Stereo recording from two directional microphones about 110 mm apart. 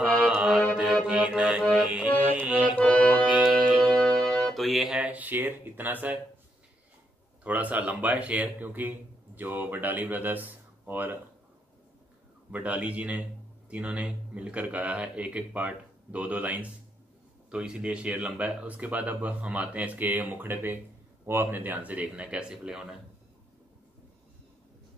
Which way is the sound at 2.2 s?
15° right (ahead or behind).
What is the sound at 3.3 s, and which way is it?
Music, 10° right (ahead or behind).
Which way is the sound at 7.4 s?
15° right (ahead or behind).